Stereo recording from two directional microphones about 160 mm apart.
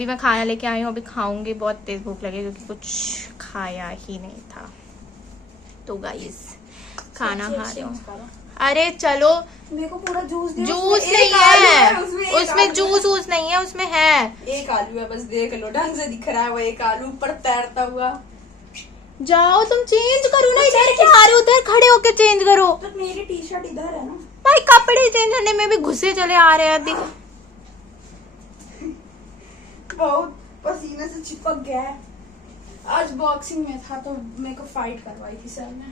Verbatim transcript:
मैं खाना लेके आई हूँ, अभी खाऊंगी, बहुत तेज भूख लगी क्योंकि कुछ खाया ही नहीं था। तो गाइस खाना खा रही हूँ। अरे चलो, मेरे को पूरा जूस दे। जूस नहीं है उसमें, उसमें जूस वूस नहीं है, उसमें है एक आलू है बस, देख लो ढंग से दिख रहा है वो एक आलू ऊपर तैरता हुआ। जाओ तुम चेंज करो ना, इधर क्या आ रहे हो, उधर खड़े होके चेंज करो। तो मेरी टी शर्ट इधर है ना भाई, कपड़े चेंज करने में भी घुसे चले आ रहे हैं। हाँ। बहुत पसीने से चिपक गया है। आज बॉक्सिंग में था तो मेरे को फाइट करवाई थी सर ने।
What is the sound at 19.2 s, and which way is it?
A child's voice, 30° left (ahead or behind).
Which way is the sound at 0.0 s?
5° left (ahead or behind).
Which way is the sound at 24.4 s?
10° right (ahead or behind).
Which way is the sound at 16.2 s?
35° left (ahead or behind).